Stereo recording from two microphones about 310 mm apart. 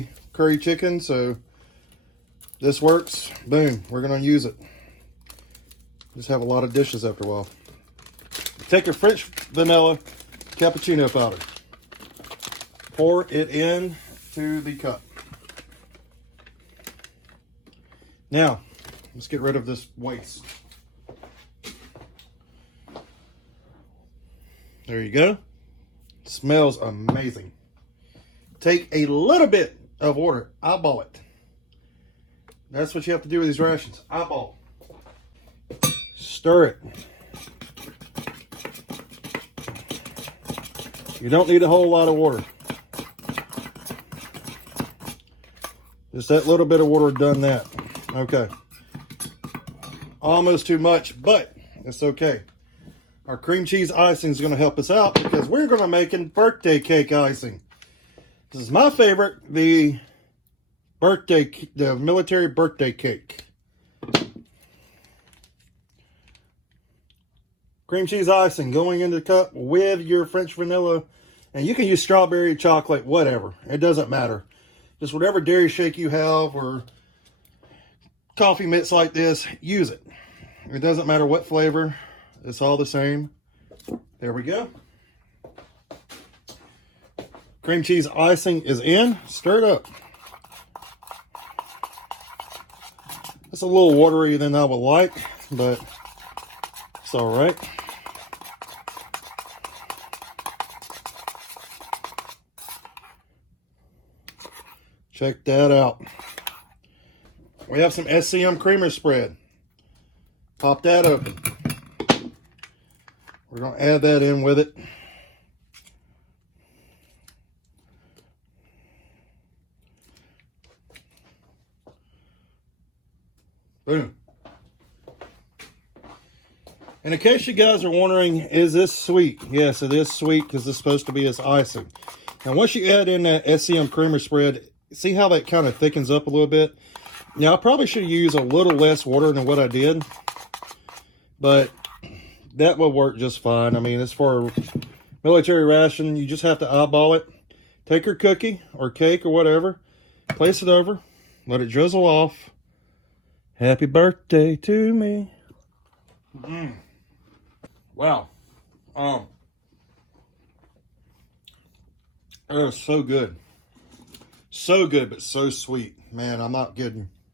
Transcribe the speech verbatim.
curry chicken, so this works. Boom, we're gonna use it. Just have a lot of dishes after a while. Take your French vanilla cappuccino powder. Pour it in to the cup. Now, let's get rid of this waste. There you go. It smells amazing. Take a little bit of water. Eyeball it. That's what you have to do with these rations. Eyeball. Stir it. You don't need a whole lot of water. Just that little bit of water done that. Okay. Almost too much, but it's okay. Our cream cheese icing is going to help us out because we're going to make a birthday cake icing. This is my favorite, the birthday, the military birthday cake. Cream cheese icing going into the cup with your French vanilla. And you can use strawberry, chocolate, whatever. It doesn't matter. Just whatever dairy shake you have or coffee mix like this, use it. It doesn't matter what flavor. It's all the same. There we go. Cream cheese icing is in. Stir it up. It's a little watery than I would like, but it's all right. Check that out. We have some S C M creamer spread. Pop that open. We're going to add that in with it. Boom. And in case you guys are wondering, is this sweet? Yes, it is sweet because it's supposed to be as icing. Now, once you add in that S C M creamer spread, see how that kind of thickens up a little bit? Now, I probably should use a little less water than what I did, but that will work just fine. I mean, it's for a military ration. You just have to eyeball it. Take your cookie or cake or whatever, place it over, let it drizzle off. Happy birthday to me. Mm. Wow. Um, it is so good. So good, but so sweet. Man, I'm not kidding.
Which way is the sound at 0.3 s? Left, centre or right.
Left.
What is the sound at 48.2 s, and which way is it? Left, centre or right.
Speech, left.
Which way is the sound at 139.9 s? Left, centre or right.
Centre.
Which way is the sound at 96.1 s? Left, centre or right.
Centre.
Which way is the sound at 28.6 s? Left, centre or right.
Left.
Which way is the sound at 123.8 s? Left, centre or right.
Left.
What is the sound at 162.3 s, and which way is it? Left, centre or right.
Speech, left.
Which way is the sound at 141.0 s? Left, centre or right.
Left.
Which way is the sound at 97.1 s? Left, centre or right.
Left.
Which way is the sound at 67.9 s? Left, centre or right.
Left.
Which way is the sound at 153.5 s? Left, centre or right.
Left.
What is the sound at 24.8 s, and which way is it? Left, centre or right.
Speech, left.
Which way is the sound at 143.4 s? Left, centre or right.
Left.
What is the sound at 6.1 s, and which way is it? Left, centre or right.
Speech, left.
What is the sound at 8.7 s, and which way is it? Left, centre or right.
Speech, left.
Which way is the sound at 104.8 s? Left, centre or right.
Left.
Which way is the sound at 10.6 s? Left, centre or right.
Left.